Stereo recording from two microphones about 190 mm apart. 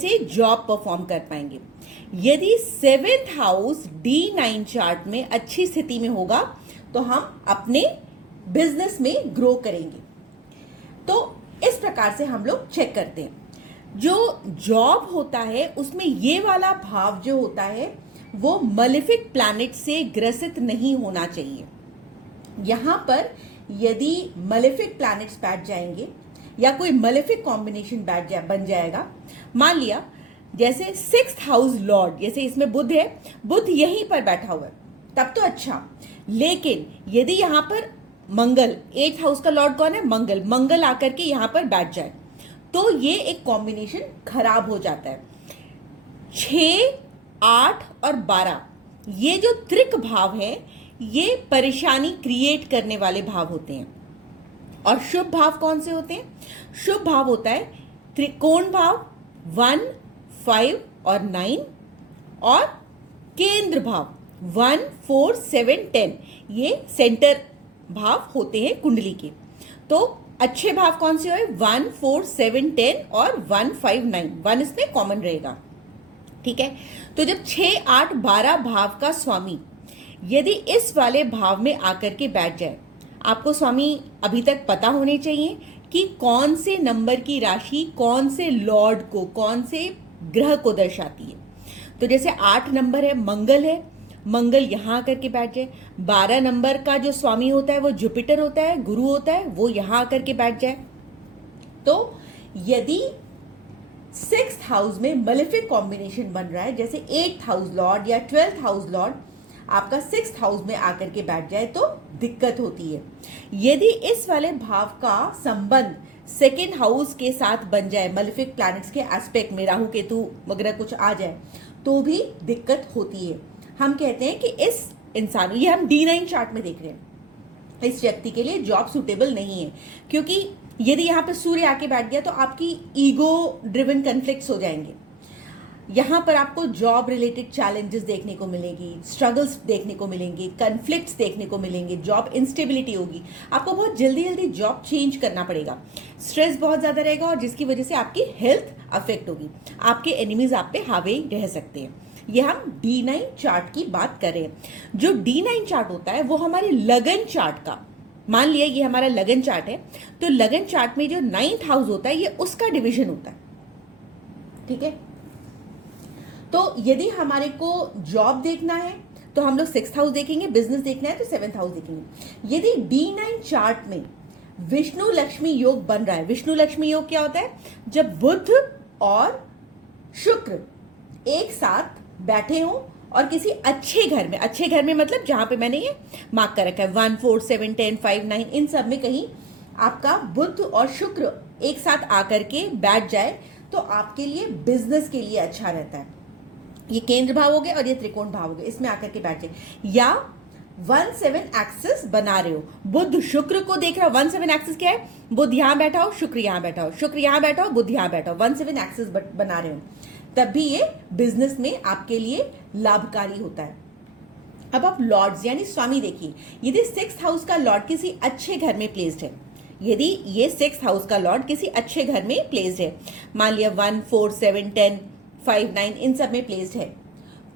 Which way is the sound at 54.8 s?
40° right (ahead or behind).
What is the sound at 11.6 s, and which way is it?
A woman's voice, 45° right (ahead or behind).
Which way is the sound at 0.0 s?
40° right (ahead or behind).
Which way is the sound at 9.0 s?
50° right (ahead or behind).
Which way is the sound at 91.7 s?
40° right (ahead or behind).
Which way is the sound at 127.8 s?
50° right (ahead or behind).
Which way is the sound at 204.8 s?
40° right (ahead or behind).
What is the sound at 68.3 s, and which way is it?
A woman's voice, 40° right (ahead or behind).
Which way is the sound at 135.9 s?
45° right (ahead or behind).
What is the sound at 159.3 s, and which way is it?
A woman's voice, 40° right (ahead or behind).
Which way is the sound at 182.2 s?
50° right (ahead or behind).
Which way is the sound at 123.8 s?
50° right (ahead or behind).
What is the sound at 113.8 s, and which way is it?
A woman's voice, 40° right (ahead or behind).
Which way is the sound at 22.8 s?
50° right (ahead or behind).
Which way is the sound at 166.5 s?
50° right (ahead or behind).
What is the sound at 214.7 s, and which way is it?
A woman's voice, 50° right (ahead or behind).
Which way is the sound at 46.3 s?
40° right (ahead or behind).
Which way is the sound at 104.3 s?
45° right (ahead or behind).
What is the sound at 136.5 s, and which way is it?
A woman's voice, 45° right (ahead or behind).